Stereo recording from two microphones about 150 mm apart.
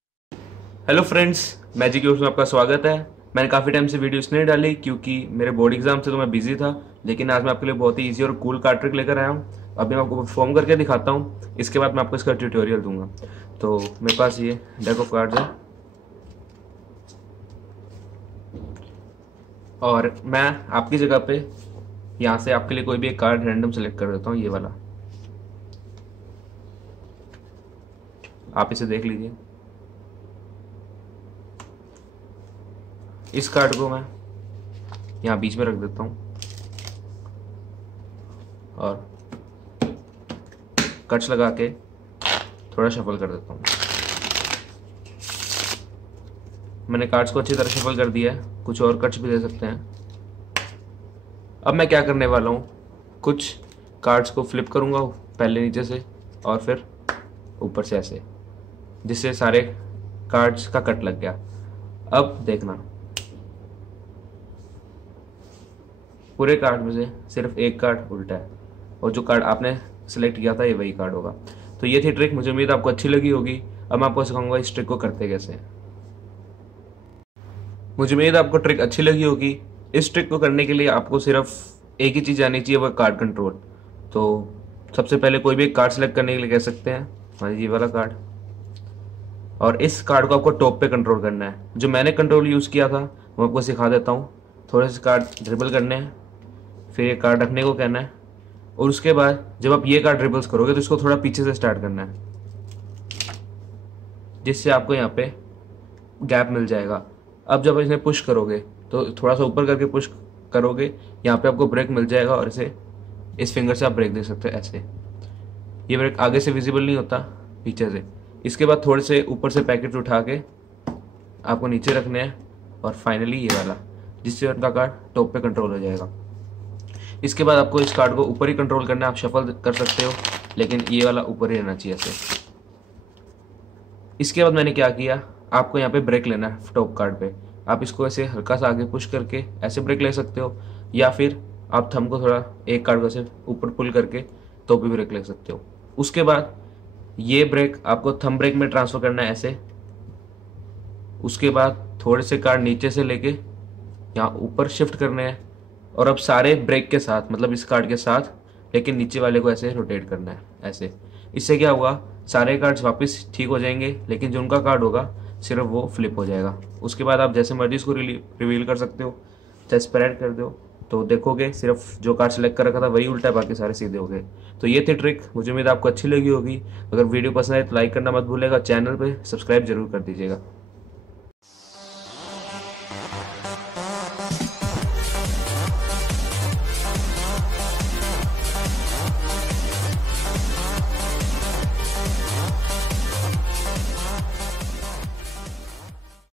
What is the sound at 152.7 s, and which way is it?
Speech, 5° right (ahead or behind).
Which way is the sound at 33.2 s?
15° right (ahead or behind).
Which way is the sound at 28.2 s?
10° right (ahead or behind).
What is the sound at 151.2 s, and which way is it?
Speech, 5° right (ahead or behind).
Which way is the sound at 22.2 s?
10° right (ahead or behind).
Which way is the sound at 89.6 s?
10° right (ahead or behind).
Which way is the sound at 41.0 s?
10° right (ahead or behind).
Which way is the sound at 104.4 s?
10° right (ahead or behind).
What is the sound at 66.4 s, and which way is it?
A man's voice, 10° right (ahead or behind).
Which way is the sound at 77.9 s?
10° right (ahead or behind).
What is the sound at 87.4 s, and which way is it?
Speech, 10° right (ahead or behind).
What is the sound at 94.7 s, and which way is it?
Speech, 20° right (ahead or behind).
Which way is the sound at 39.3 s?
15° right (ahead or behind).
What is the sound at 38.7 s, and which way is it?
Speech, centre (ahead or behind).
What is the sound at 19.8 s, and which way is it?
A man's voice, 5° right (ahead or behind).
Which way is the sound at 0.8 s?
15° right (ahead or behind).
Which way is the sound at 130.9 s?
5° right (ahead or behind).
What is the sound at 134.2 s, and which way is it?
Speech, centre (ahead or behind).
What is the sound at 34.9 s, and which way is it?
Speech, 5° right (ahead or behind).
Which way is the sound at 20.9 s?
25° right (ahead or behind).